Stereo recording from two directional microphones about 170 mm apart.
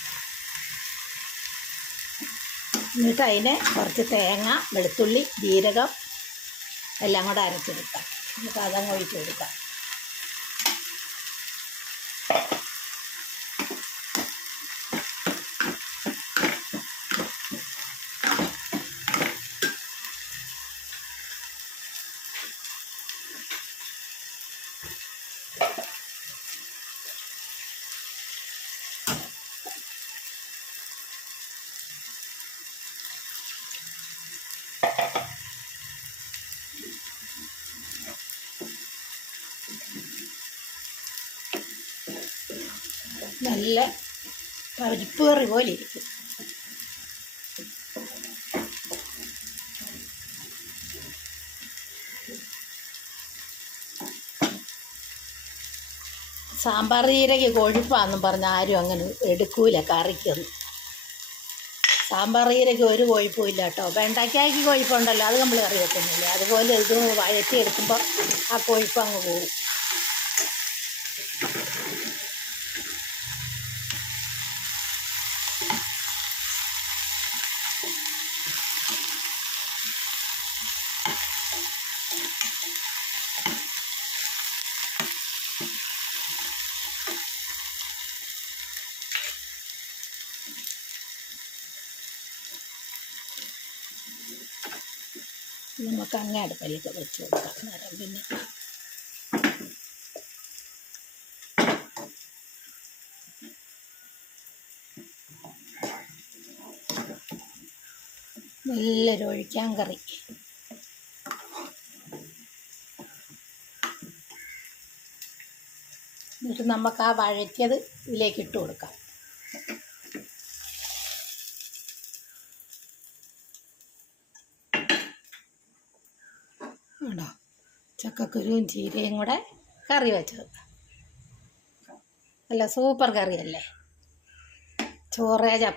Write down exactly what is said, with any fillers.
എന്നിട്ട് അതിനെ കുറച്ച് തേങ്ങ, വെളുത്തുള്ളി, ജീരകം എല്ലാം കൂടെ അരച്ചെടുക്കാം. എന്നിട്ട് അതങ്ങ് ഒഴിച്ച് കൊടുക്കാം. നല്ല പരിപ്പ് കറി പോലെ ഇരിക്കും. സാമ്പാർ ചീരയ്ക്ക് കൊഴുപ്പാണെന്നും പറഞ്ഞ് ആരും അങ്ങനെ എടുക്കൂല കറിക്കൊന്നും. സാമ്പാർ ചീരയ്ക്ക് ഒരു കൊഴുപ്പും ഇല്ല കേട്ടോ. വെണ്ടയ്ക്കായ്ക്ക് കൊഴുപ്പുണ്ടല്ലോ, അത് നമ്മൾ കറി വെക്കുന്നില്ല. അതുപോലെ ഇത് വഴറ്റി എടുക്കുമ്പോൾ ആ കൊഴുപ്പ് അങ്ങ് പോകും. നമുക്ക് അങ്ങ് അടുപ്പിലേക്ക് വെച്ച് കൊടുക്കാം. നേരം പിന്നെ നല്ലൊരു ഒഴിക്കാൻ കറി. എന്നിട്ട് നമുക്ക് ആ വഴറ്റിയത് ഇതിലേക്ക് ഇട്ട് കൊടുക്കാം. ഉണ്ടോ, ചക്കക്കുരുവും ചീരയും കൂടെ കറി വെച്ചത് നല്ല സൂപ്പർ കറിയല്ലേ. ചോറ്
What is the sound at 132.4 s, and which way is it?
Speech, 20° left (ahead or behind).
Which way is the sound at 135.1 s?
20° left (ahead or behind).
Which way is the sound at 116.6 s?
20° left (ahead or behind).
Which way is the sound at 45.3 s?
20° left (ahead or behind).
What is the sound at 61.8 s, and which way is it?
Speech, 25° left (ahead or behind).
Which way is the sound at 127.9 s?
15° left (ahead or behind).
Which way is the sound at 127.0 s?
15° left (ahead or behind).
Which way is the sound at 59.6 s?
30° left (ahead or behind).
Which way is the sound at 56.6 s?
25° left (ahead or behind).